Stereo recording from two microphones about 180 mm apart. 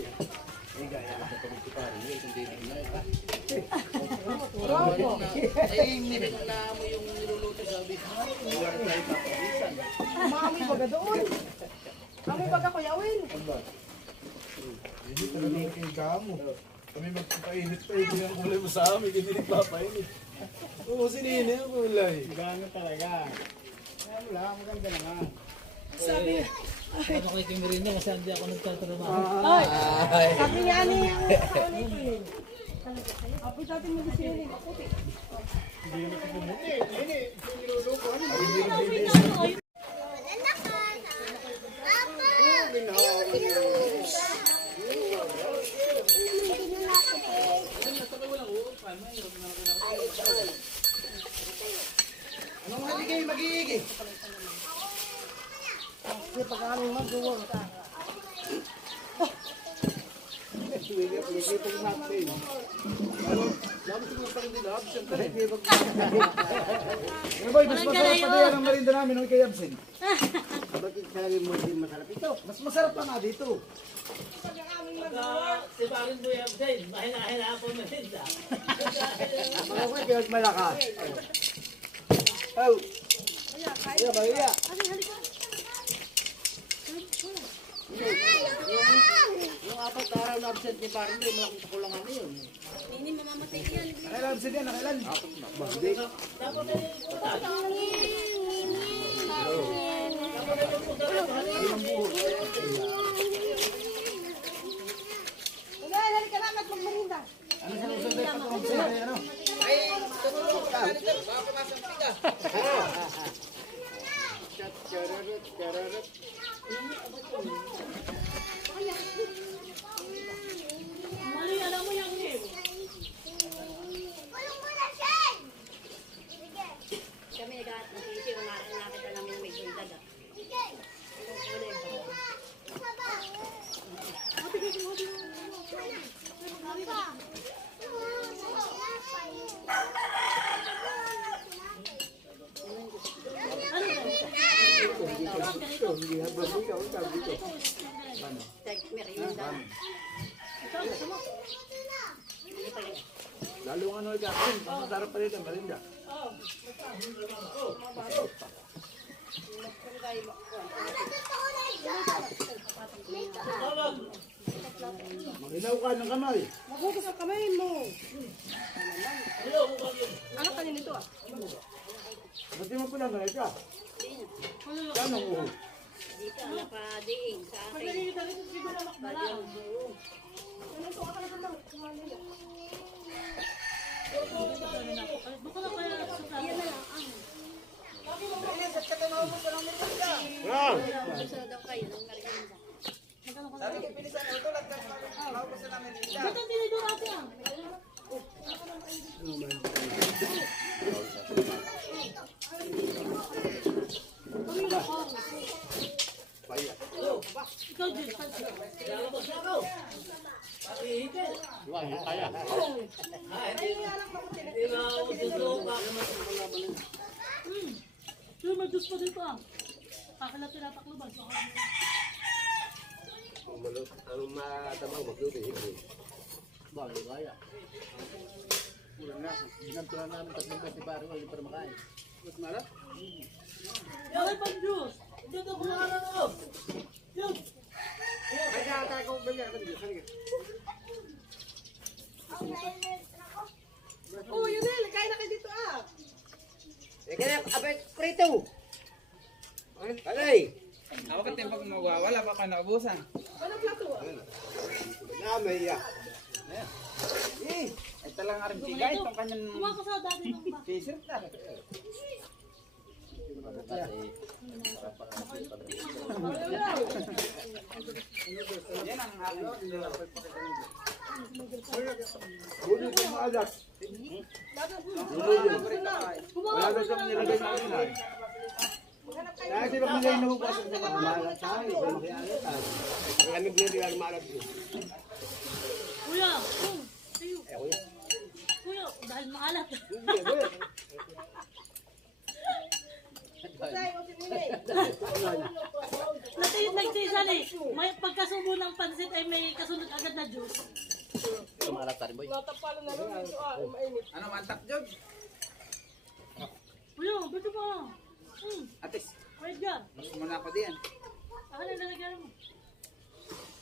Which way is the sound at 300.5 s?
Centre (ahead or behind).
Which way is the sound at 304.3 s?
10° left (ahead or behind).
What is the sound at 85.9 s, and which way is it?
Stir, 45° left (ahead or behind).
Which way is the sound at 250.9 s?
55° right (ahead or behind).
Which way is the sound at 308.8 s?
5° left (ahead or behind).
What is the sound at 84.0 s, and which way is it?
A man's voice, 5° right (ahead or behind).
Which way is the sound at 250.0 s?
5° right (ahead or behind).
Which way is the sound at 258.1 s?
10° right (ahead or behind).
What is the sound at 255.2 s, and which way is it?
Speech, 5° right (ahead or behind).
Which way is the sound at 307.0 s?
15° left (ahead or behind).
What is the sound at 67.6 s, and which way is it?
A man's voice, 5° left (ahead or behind).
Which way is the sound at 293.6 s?
10° right (ahead or behind).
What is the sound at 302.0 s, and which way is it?
Speech, 10° right (ahead or behind).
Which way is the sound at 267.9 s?
55° right (ahead or behind).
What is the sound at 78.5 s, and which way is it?
A man's voice, 5° right (ahead or behind).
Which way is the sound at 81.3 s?
55° right (ahead or behind).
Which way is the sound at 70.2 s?
5° left (ahead or behind).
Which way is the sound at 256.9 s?
20° right (ahead or behind).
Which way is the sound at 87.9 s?
50° right (ahead or behind).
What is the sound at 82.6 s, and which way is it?
Speech, 10° right (ahead or behind).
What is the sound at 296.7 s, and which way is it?
Speech, 10° left (ahead or behind).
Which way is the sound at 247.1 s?
5° right (ahead or behind).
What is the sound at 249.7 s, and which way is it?
Speech, 10° left (ahead or behind).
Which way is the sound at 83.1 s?
25° right (ahead or behind).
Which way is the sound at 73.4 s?
Centre (ahead or behind).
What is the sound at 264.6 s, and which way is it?
Speech, 10° right (ahead or behind).